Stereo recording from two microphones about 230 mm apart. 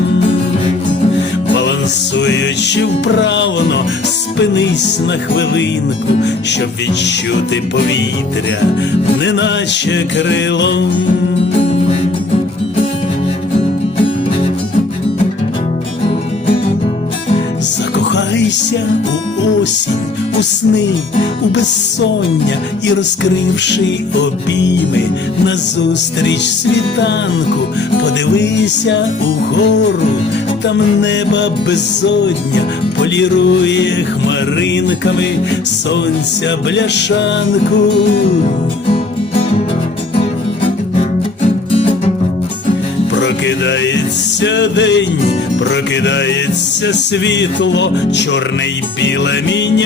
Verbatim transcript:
Балансуючи вправно, спинись на хвилинку, щоб відчути повітря, неначе крилом. Закохайся у осінь, у сни, у безсоння і, розкривши обійми назустріч світанку, подивися угору, там неба безодня полірує хмаринками сонця бляшанку. Прокидається день, прокидається світло, чорне й біле міня.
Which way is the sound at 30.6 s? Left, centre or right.
Left.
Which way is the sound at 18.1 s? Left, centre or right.
Left.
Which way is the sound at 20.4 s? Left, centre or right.
Left.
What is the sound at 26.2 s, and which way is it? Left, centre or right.
Music, left.